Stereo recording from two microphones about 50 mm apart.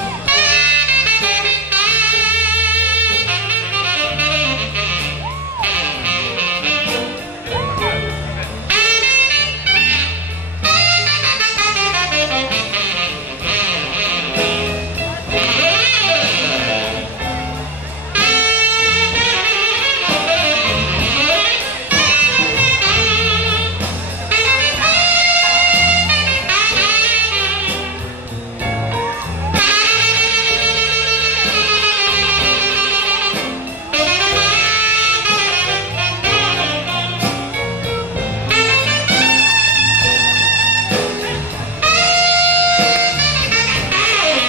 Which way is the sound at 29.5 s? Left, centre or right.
Right.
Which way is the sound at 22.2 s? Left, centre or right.
Right.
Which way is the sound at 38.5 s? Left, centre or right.
Right.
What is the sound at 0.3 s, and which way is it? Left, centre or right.
Music, right.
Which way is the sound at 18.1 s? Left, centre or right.
Right.